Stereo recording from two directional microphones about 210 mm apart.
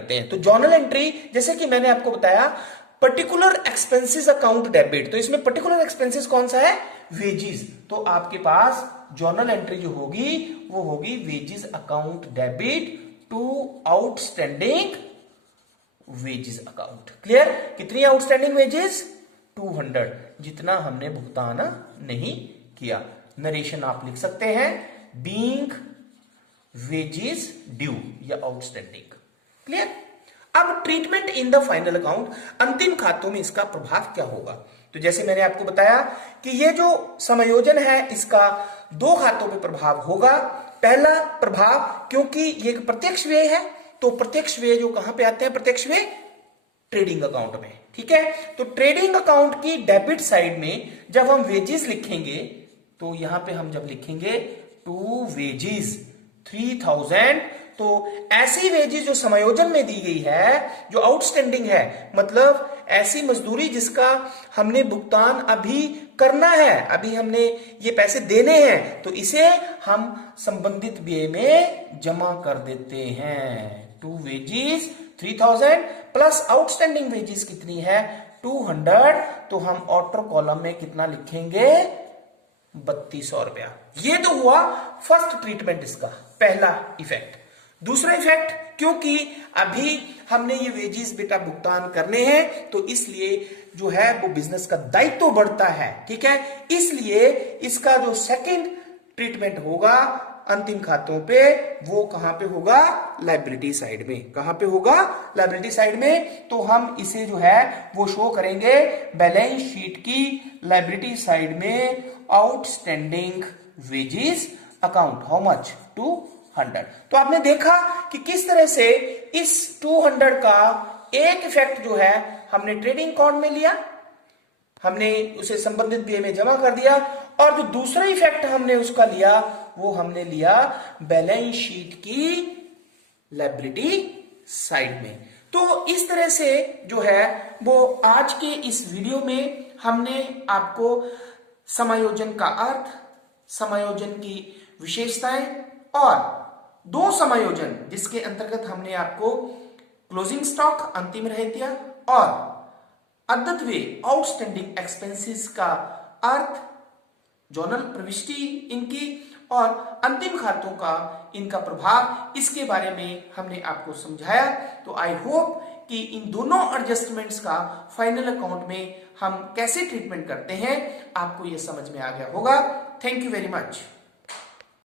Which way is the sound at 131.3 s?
50° right (ahead or behind).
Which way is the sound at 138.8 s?
10° right (ahead or behind).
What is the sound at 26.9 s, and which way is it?
Speech, 50° right (ahead or behind).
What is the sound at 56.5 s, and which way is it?
A woman's voice, 50° right (ahead or behind).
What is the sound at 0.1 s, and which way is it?
A woman's voice, 55° right (ahead or behind).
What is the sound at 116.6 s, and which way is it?
Speech, 45° right (ahead or behind).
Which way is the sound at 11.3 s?
50° right (ahead or behind).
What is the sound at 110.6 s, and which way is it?
Speech, 40° right (ahead or behind).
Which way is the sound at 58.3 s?
50° right (ahead or behind).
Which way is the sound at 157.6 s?
Centre (ahead or behind).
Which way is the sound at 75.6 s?
50° right (ahead or behind).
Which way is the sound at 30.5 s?
55° right (ahead or behind).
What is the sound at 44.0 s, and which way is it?
A woman's voice, 50° right (ahead or behind).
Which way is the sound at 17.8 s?
45° right (ahead or behind).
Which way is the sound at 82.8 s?
50° right (ahead or behind).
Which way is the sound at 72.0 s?
45° right (ahead or behind).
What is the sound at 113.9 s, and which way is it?
Speech, 45° right (ahead or behind).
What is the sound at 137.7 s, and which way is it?
A woman's voice, 45° right (ahead or behind).